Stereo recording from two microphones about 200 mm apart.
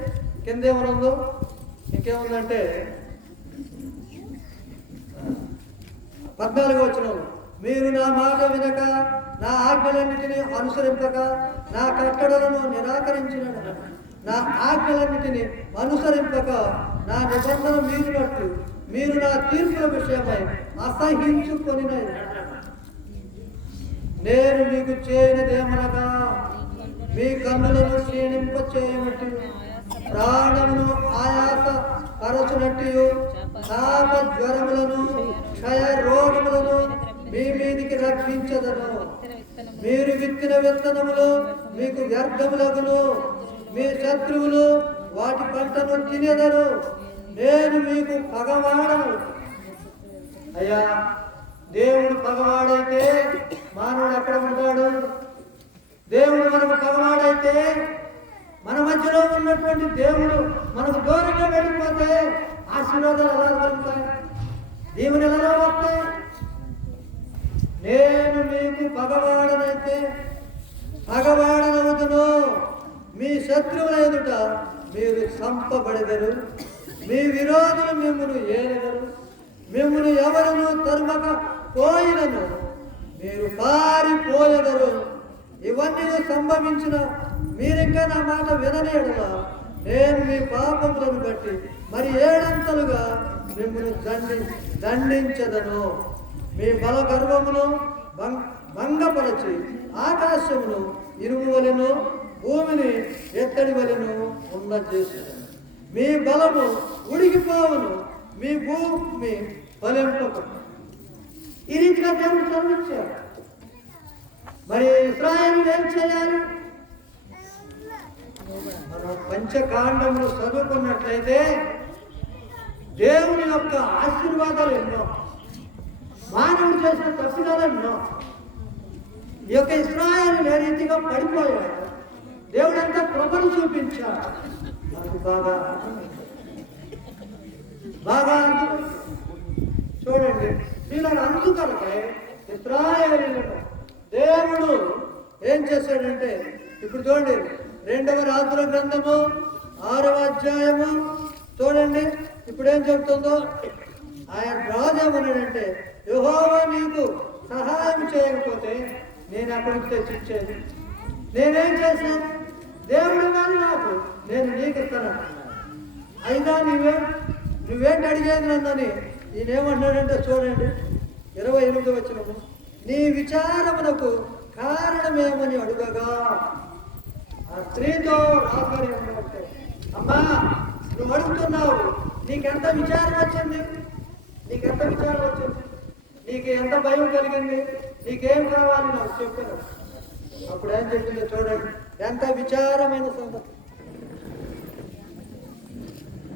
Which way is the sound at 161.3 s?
5° left (ahead or behind).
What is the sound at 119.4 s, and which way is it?
Male singing, 5° left (ahead or behind).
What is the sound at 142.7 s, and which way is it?
A man's voice, 5° left (ahead or behind).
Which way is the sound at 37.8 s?
Centre (ahead or behind).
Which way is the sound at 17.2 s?
20° right (ahead or behind).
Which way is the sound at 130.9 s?
5° left (ahead or behind).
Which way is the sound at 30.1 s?
Centre (ahead or behind).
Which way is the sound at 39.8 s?
Centre (ahead or behind).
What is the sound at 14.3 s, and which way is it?
A man's voice, centre (ahead or behind).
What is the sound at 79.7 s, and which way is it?
A man's voice, centre (ahead or behind).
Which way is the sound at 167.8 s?
Centre (ahead or behind).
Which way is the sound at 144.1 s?
5° left (ahead or behind).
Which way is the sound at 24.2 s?
Centre (ahead or behind).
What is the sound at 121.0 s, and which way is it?
Male singing, 5° left (ahead or behind).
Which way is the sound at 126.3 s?
5° left (ahead or behind).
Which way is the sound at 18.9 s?
Centre (ahead or behind).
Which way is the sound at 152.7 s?
5° left (ahead or behind).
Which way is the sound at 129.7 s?
5° left (ahead or behind).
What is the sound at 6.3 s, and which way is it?
A man's voice, centre (ahead or behind).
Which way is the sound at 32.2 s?
Centre (ahead or behind).